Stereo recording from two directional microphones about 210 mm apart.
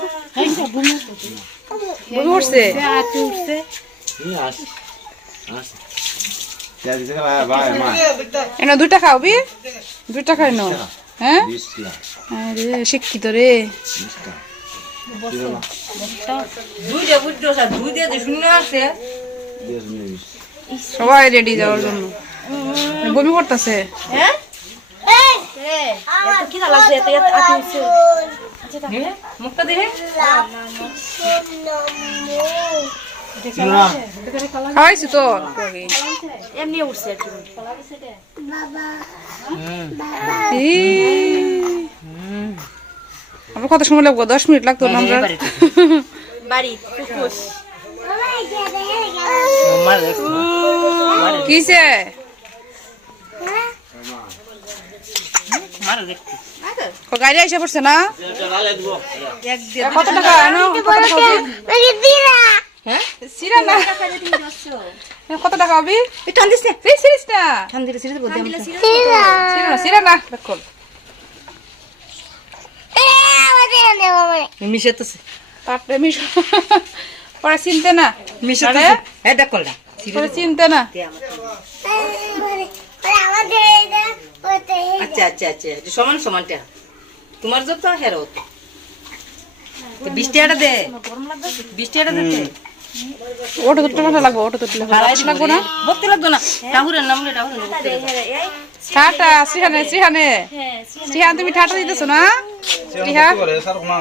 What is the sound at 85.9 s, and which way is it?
Speech, 40° right (ahead or behind).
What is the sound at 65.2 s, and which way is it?
A child's voice, centre (ahead or behind).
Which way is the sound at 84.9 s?
40° right (ahead or behind).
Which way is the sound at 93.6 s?
10° right (ahead or behind).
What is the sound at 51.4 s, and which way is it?
A woman's voice, 5° right (ahead or behind).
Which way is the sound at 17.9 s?
40° right (ahead or behind).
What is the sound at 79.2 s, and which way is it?
Speech, 40° right (ahead or behind).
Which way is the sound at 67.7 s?
55° right (ahead or behind).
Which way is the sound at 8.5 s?
5° right (ahead or behind).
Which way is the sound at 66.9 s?
Centre (ahead or behind).